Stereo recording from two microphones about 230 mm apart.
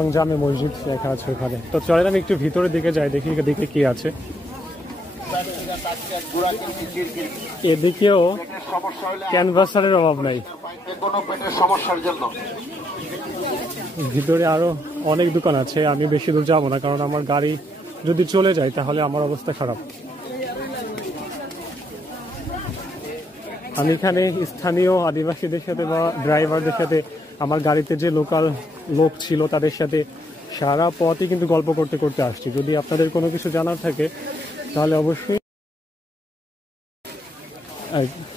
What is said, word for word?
জামে মসজিদ লেখা আছে ওখানে। তো চলেন আমি একটু ভিতরের দিকে যাই, দেখি এদিকে কি আছে। এদিকেও ক্যানভাসারের অভাব নাই, সমস্যার জন্য ভিতরে আরো অনেক দোকান আছে। আমি বেশি দূর যাবো না, কারণ আমার গাড়ি যদি চলে যায় তাহলে আমার অবস্থা খারাপ। আমি এখানে স্থানীয় আদিবাসীদের সাথে বা ড্রাইভারদের সাথে, আমার গাড়িতে যে লোকাল লোক ছিল তাদের সাথে সারা পথই কিন্তু গল্প করতে করতে আসছি। যদি আপনাদের কোনো কিছু জানার থাকে তাহলে অবশ্যই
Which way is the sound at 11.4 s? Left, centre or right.
Centre.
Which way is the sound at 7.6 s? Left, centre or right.
Centre.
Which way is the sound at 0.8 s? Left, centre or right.
Centre.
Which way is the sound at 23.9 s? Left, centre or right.
Centre.